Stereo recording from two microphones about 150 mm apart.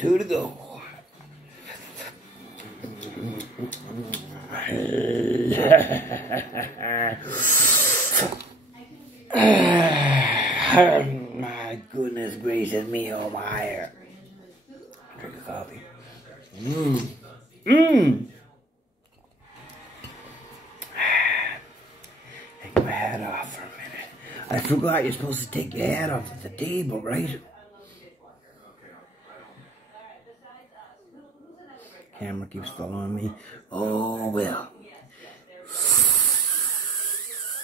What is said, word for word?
Two to go. My goodness gracious me, oh my. Drink a coffee. Mmm. Mmm. Take my hat off for a minute. I forgot you're supposed to take your hat off at the table, right? Camera keeps following me. Oh well.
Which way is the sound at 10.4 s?
10° right (ahead or behind).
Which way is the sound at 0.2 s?
5° right (ahead or behind).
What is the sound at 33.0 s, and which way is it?
Speech, 5° left (ahead or behind).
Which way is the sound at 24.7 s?
10° left (ahead or behind).